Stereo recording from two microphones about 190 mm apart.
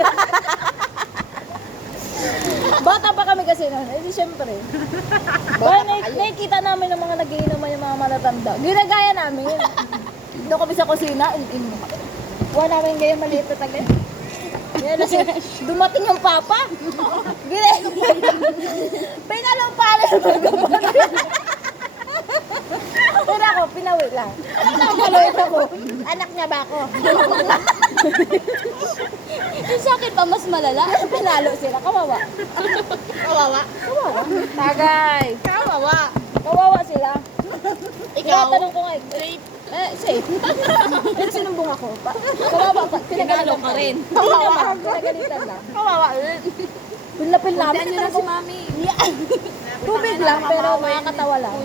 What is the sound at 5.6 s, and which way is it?
Speech, 30° left (ahead or behind).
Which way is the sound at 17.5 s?
10° left (ahead or behind).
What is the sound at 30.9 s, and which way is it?
Speech, 20° left (ahead or behind).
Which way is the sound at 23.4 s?
10° left (ahead or behind).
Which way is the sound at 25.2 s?
20° left (ahead or behind).